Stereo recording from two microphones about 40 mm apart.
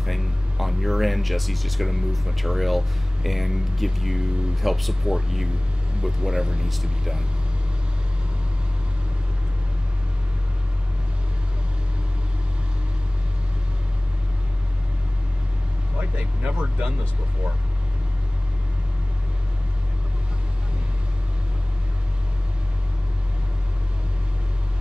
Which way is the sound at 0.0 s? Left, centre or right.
Centre.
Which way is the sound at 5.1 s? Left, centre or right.
Right.